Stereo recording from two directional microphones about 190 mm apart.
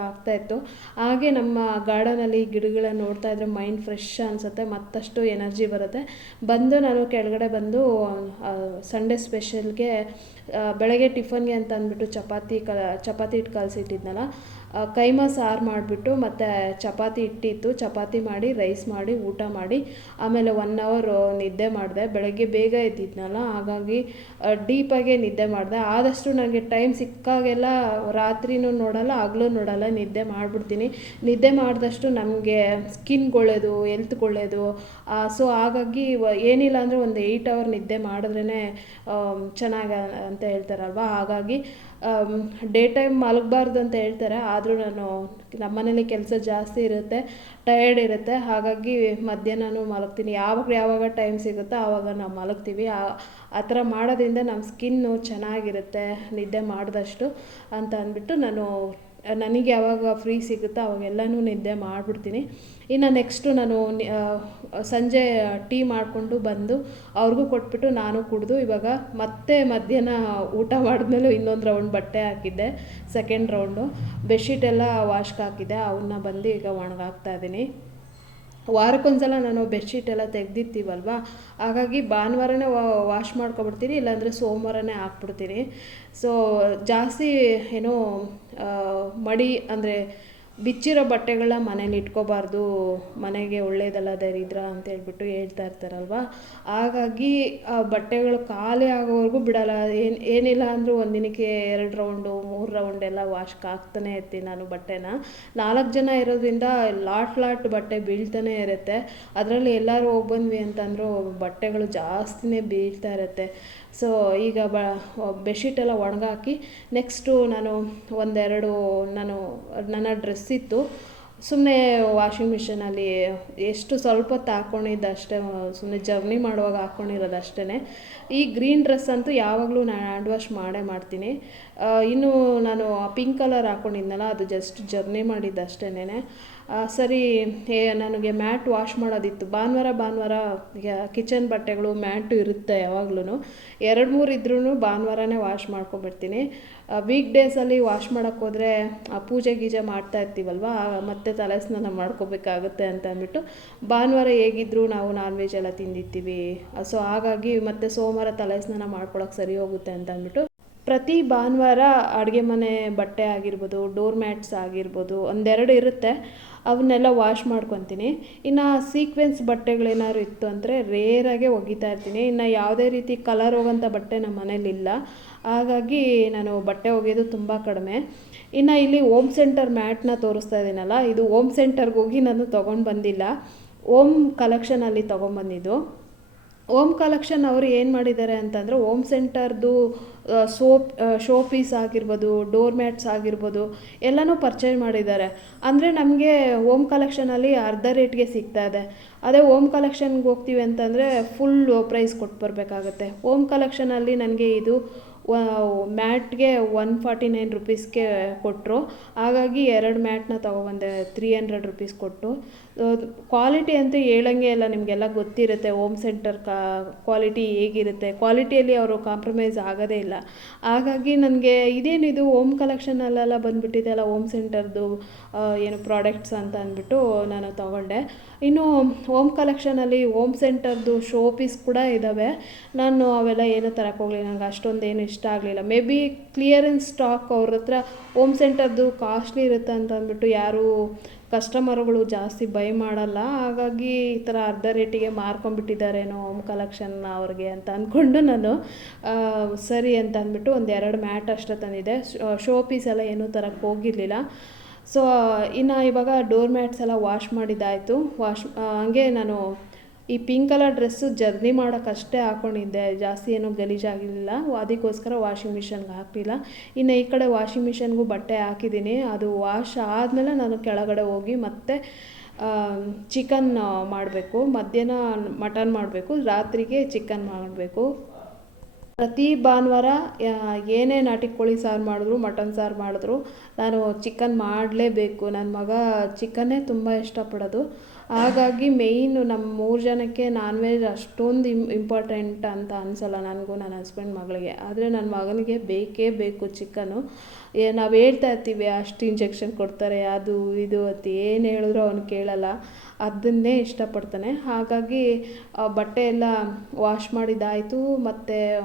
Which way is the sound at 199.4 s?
35° right (ahead or behind).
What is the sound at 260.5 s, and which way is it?
A woman's voice, 35° right (ahead or behind).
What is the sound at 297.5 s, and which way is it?
A woman's voice, 35° right (ahead or behind).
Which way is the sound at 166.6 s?
35° right (ahead or behind).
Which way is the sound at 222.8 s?
40° right (ahead or behind).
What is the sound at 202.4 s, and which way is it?
A woman's voice, 40° right (ahead or behind).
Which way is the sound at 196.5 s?
35° right (ahead or behind).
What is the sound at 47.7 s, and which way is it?
A woman's voice, 35° right (ahead or behind).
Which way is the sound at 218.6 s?
40° right (ahead or behind).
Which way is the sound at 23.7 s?
35° right (ahead or behind).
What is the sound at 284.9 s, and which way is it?
A woman's voice, 35° right (ahead or behind).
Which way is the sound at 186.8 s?
10° left (ahead or behind).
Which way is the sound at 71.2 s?
35° right (ahead or behind).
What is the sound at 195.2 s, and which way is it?
A woman's voice, 35° right (ahead or behind).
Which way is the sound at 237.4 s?
40° right (ahead or behind).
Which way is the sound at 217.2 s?
Centre (ahead or behind).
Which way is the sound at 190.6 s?
35° right (ahead or behind).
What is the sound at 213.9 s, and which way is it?
A woman's voice, 35° right (ahead or behind).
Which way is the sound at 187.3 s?
40° right (ahead or behind).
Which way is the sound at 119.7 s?
35° right (ahead or behind).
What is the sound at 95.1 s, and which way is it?
A woman's voice, 35° right (ahead or behind).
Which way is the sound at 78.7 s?
30° right (ahead or behind).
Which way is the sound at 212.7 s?
40° right (ahead or behind).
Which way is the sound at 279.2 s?
35° right (ahead or behind).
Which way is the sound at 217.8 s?
40° right (ahead or behind).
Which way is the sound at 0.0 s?
35° right (ahead or behind).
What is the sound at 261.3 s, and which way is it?
A woman's voice, 35° right (ahead or behind).